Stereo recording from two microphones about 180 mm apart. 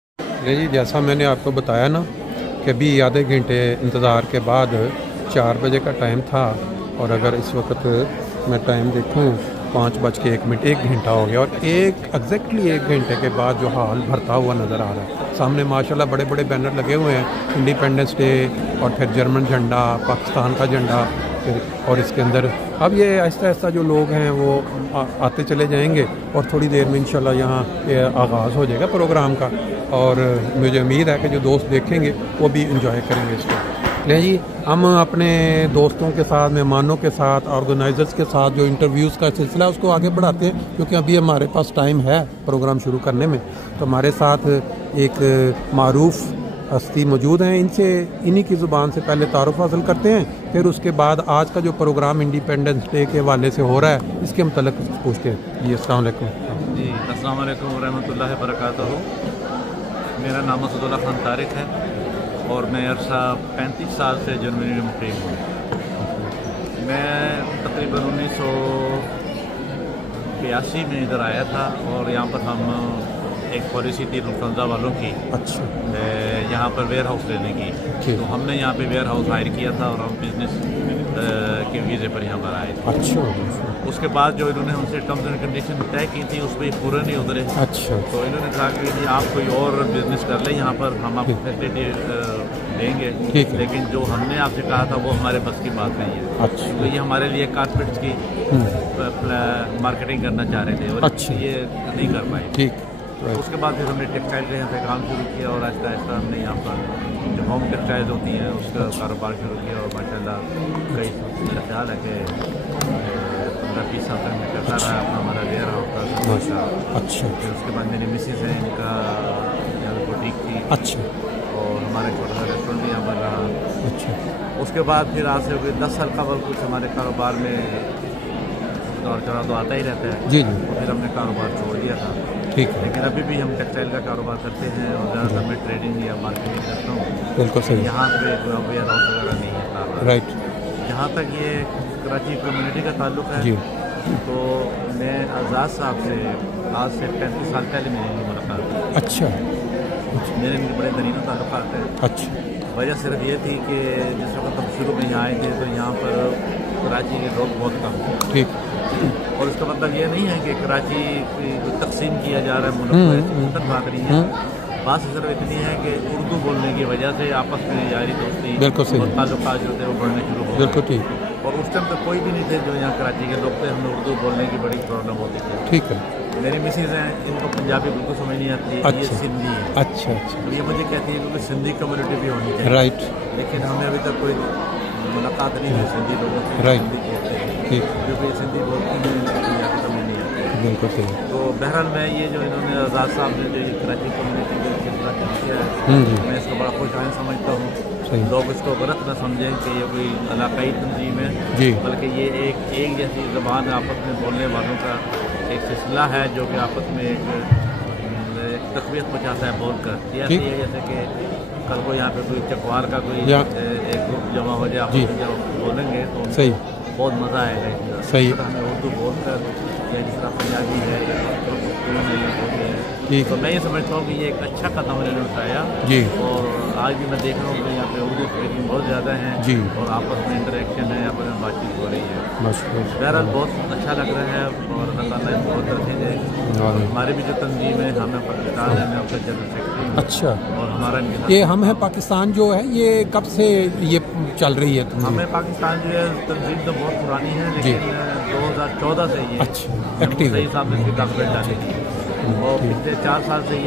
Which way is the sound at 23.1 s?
5° left (ahead or behind).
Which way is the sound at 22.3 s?
5° left (ahead or behind).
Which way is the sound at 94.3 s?
10° right (ahead or behind).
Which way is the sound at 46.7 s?
15° right (ahead or behind).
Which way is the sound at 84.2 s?
5° right (ahead or behind).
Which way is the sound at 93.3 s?
35° left (ahead or behind).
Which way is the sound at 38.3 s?
30° right (ahead or behind).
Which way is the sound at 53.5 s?
Centre (ahead or behind).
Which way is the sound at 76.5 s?
5° right (ahead or behind).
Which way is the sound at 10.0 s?
Centre (ahead or behind).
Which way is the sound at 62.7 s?
5° right (ahead or behind).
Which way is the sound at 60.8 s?
Centre (ahead or behind).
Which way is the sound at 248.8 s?
10° right (ahead or behind).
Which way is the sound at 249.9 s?
35° left (ahead or behind).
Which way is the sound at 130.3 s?
20° left (ahead or behind).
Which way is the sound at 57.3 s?
5° right (ahead or behind).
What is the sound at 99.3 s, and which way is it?
Speech, 10° right (ahead or behind).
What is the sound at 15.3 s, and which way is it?
Speech, 5° right (ahead or behind).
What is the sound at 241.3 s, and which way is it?
Speech, 30° left (ahead or behind).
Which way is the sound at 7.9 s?
15° right (ahead or behind).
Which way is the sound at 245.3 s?
15° right (ahead or behind).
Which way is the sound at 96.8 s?
10° right (ahead or behind).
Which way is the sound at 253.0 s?
15° right (ahead or behind).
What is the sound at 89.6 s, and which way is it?
Speech, 5° right (ahead or behind).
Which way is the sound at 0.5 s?
Centre (ahead or behind).